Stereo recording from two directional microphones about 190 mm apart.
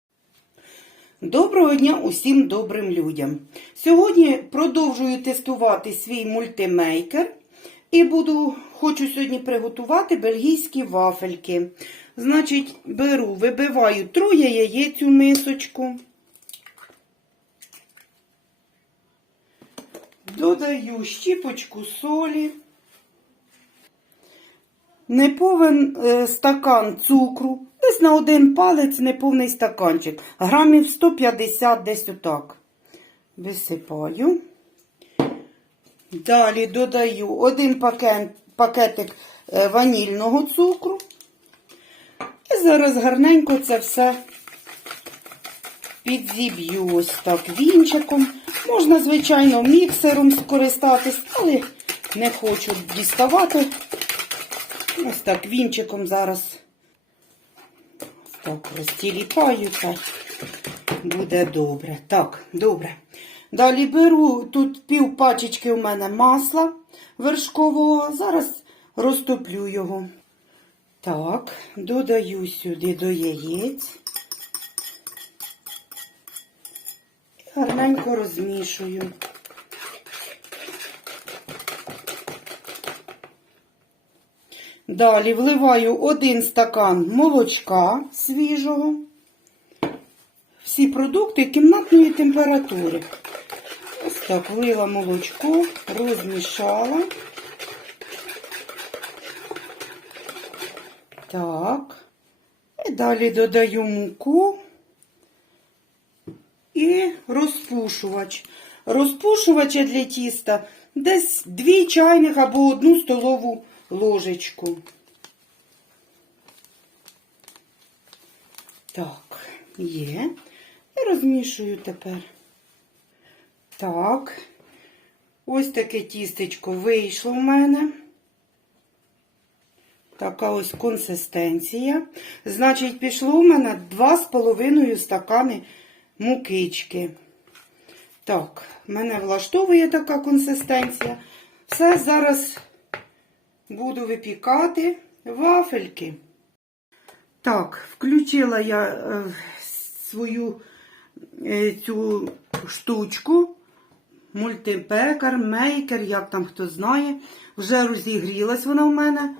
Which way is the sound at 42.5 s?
30° left (ahead or behind).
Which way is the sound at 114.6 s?
20° left (ahead or behind).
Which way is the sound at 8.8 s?
40° left (ahead or behind).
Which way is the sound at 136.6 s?
45° left (ahead or behind).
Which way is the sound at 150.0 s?
20° left (ahead or behind).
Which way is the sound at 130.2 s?
35° left (ahead or behind).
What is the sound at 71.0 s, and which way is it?
Speech, 30° left (ahead or behind).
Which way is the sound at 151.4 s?
10° left (ahead or behind).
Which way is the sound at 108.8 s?
30° left (ahead or behind).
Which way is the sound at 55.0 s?
35° left (ahead or behind).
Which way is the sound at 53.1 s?
15° left (ahead or behind).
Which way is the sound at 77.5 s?
50° left (ahead or behind).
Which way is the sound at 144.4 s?
50° left (ahead or behind).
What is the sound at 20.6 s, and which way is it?
Speech, 30° left (ahead or behind).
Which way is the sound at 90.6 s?
30° left (ahead or behind).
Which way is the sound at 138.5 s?
45° left (ahead or behind).